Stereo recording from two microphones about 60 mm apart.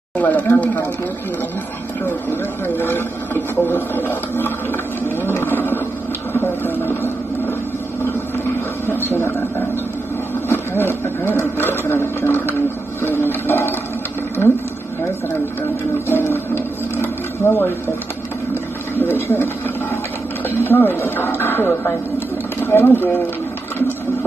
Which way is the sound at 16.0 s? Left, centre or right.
Left.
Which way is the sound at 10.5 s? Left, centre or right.
Left.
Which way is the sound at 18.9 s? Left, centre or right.
Left.